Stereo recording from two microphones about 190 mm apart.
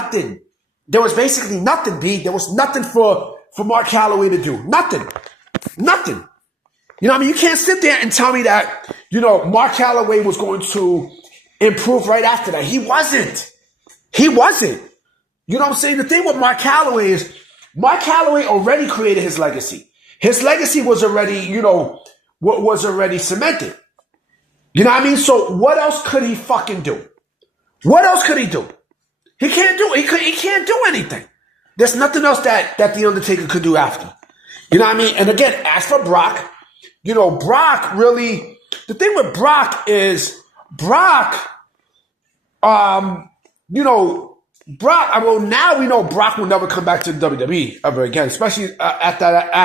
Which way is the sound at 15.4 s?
20° left (ahead or behind).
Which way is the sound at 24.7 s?
5° left (ahead or behind).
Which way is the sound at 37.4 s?
15° left (ahead or behind).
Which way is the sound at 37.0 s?
Centre (ahead or behind).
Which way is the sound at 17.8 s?
5° right (ahead or behind).